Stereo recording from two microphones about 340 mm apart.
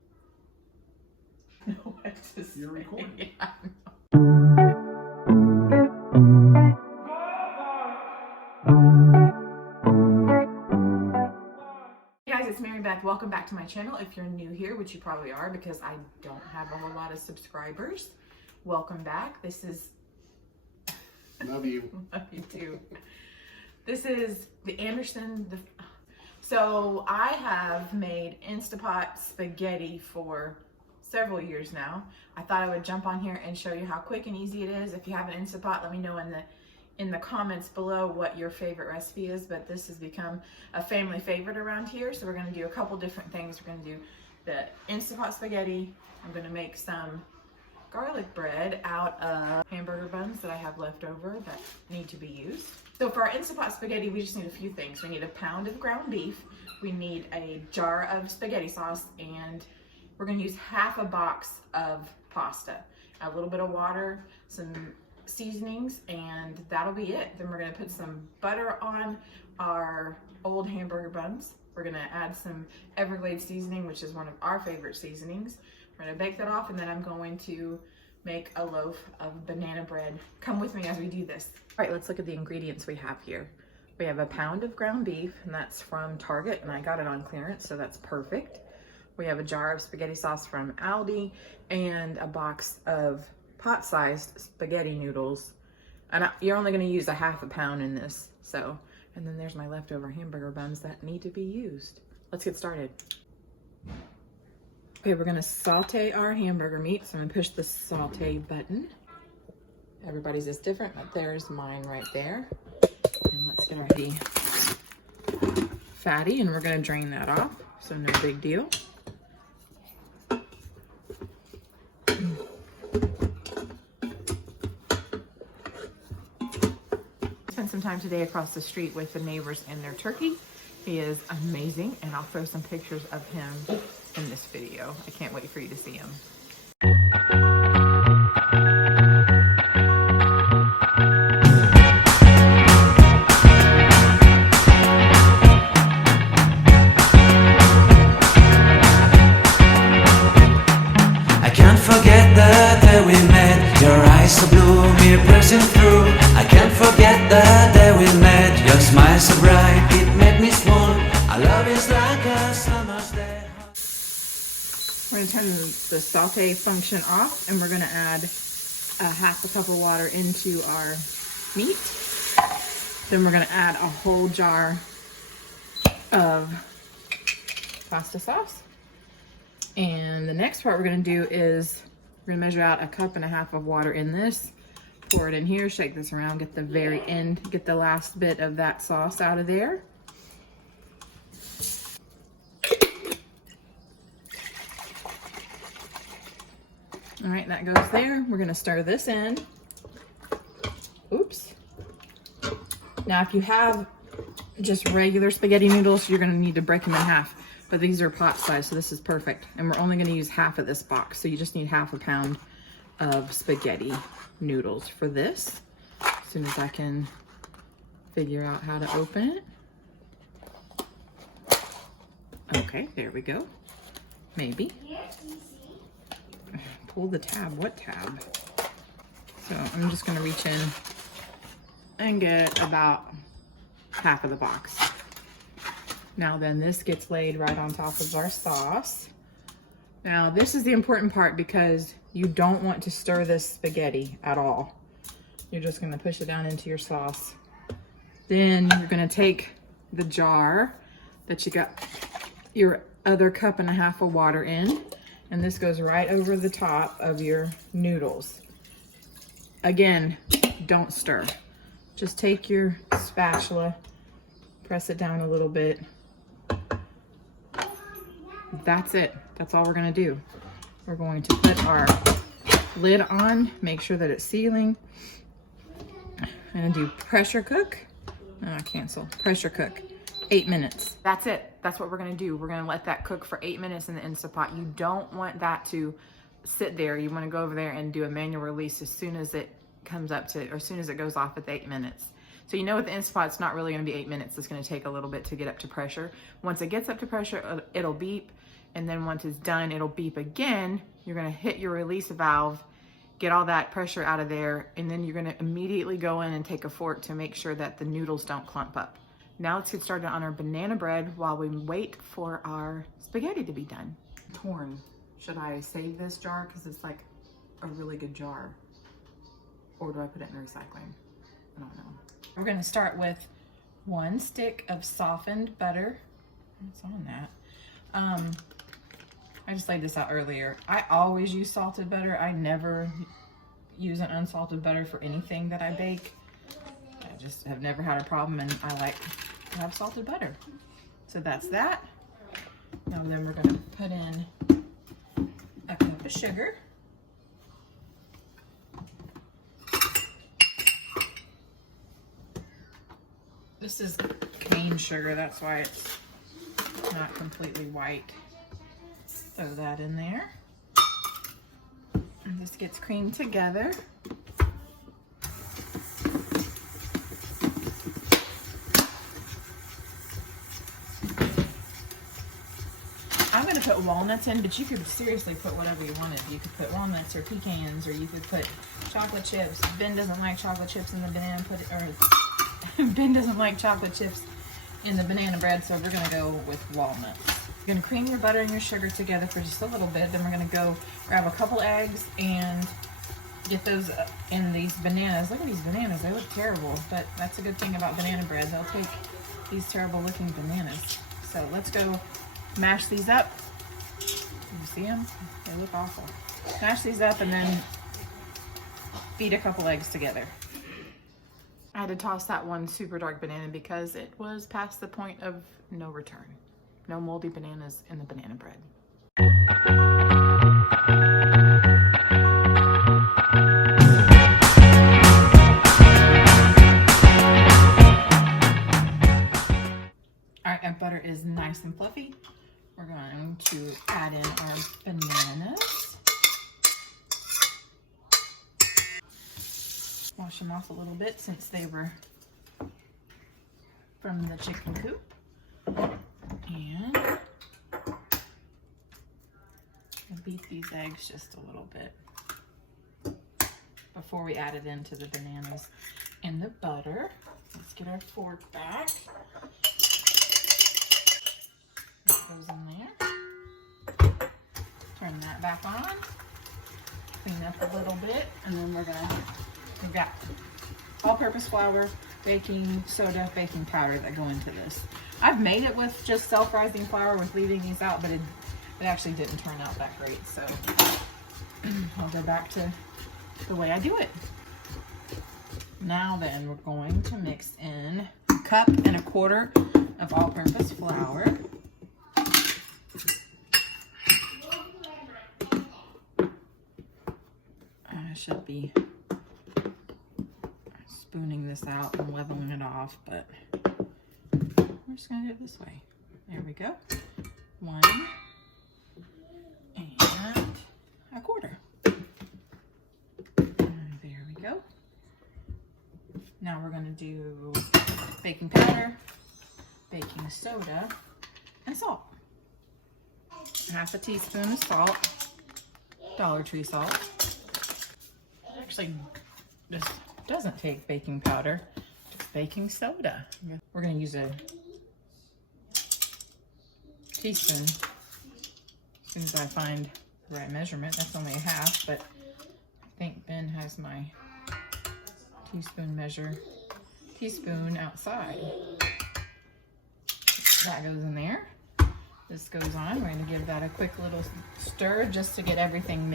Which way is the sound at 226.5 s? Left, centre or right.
Left.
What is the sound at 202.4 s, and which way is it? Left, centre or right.
Dog, centre.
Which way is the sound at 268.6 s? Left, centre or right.
Left.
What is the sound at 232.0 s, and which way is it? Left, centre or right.
Speech, left.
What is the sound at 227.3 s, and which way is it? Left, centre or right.
Speech, left.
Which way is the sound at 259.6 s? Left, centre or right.
Left.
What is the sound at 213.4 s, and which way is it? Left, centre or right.
Speech, left.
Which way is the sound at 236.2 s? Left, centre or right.
Left.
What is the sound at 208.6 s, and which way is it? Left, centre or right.
Speech, left.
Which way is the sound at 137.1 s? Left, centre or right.
Centre.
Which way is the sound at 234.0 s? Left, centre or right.
Left.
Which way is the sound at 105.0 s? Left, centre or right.
Left.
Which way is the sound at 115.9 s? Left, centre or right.
Left.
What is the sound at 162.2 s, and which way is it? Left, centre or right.
Music, centre.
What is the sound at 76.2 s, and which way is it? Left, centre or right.
Speech, centre.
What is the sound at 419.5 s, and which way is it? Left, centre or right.
Music, centre.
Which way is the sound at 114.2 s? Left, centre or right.
Centre.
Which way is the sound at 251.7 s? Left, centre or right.
Centre.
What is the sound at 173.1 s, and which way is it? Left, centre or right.
Speech, left.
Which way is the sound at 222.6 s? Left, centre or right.
Left.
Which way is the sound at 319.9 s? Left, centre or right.
Centre.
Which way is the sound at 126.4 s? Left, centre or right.
Centre.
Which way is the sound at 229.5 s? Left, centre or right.
Left.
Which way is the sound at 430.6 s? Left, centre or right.
Right.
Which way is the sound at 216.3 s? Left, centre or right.
Left.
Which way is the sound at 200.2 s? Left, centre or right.
Centre.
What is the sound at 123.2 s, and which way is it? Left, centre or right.
Music, centre.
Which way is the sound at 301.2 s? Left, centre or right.
Centre.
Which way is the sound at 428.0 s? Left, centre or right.
Centre.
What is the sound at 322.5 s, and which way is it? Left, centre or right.
A woman's voice, right.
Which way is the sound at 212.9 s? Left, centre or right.
Left.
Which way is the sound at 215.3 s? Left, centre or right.
Centre.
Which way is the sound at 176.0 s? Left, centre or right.
Left.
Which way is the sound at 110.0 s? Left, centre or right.
Centre.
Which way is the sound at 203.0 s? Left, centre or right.
Left.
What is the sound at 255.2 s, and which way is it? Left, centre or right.
Speech, left.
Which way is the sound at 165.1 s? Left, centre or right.
Left.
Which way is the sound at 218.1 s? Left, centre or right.
Left.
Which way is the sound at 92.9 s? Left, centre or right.
Centre.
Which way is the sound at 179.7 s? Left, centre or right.
Left.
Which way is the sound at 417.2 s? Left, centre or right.
Centre.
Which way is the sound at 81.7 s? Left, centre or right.
Centre.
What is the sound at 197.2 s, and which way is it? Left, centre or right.
Speech, left.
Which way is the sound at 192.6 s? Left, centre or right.
Centre.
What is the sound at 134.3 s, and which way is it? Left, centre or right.
Speech, centre.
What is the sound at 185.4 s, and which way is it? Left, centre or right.
Speech, left.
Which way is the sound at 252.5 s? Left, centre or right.
Left.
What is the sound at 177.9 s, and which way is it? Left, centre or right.
Speech, left.